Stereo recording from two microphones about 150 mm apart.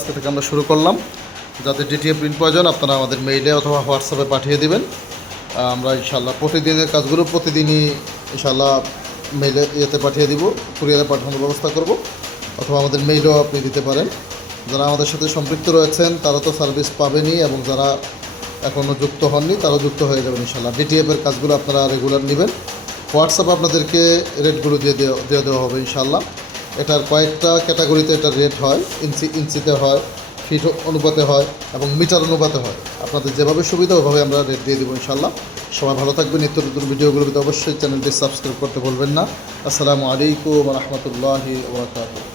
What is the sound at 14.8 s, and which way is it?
A man's voice, 20° left (ahead or behind).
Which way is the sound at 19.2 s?
25° left (ahead or behind).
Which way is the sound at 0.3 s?
20° right (ahead or behind).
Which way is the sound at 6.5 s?
10° left (ahead or behind).